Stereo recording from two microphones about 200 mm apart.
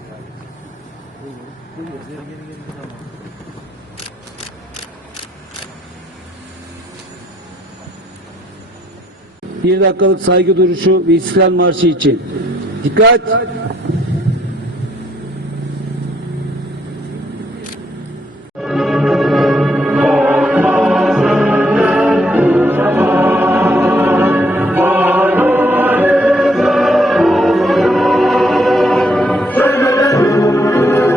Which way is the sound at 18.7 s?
Centre (ahead or behind).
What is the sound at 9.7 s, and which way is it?
A man's voice, 60° right (ahead or behind).